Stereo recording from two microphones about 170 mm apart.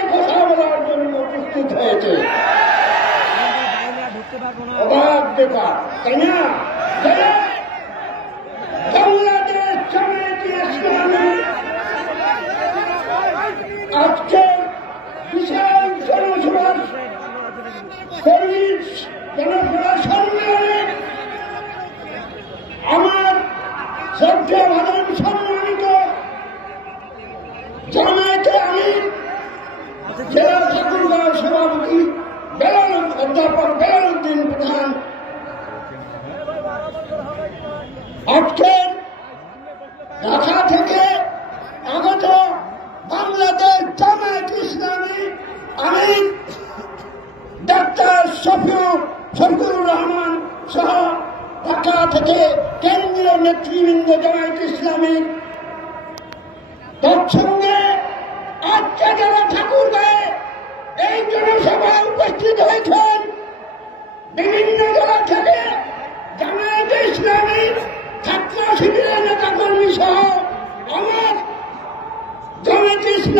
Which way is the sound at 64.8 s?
90° left.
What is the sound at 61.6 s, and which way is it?
Music, 75° left (ahead or behind).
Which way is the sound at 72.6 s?
75° left (ahead or behind).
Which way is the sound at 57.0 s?
70° left (ahead or behind).